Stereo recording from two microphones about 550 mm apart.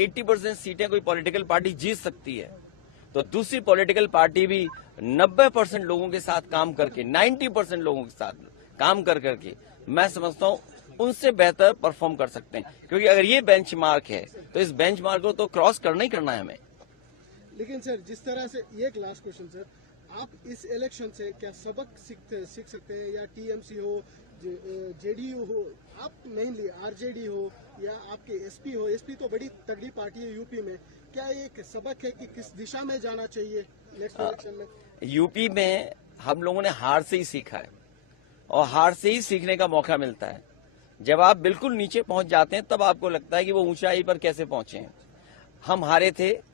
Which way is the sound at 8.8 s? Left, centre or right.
Left.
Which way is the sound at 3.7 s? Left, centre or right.
Left.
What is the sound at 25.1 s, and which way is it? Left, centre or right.
Speech, right.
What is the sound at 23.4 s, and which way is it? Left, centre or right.
Speech, centre.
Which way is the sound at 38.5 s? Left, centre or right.
Left.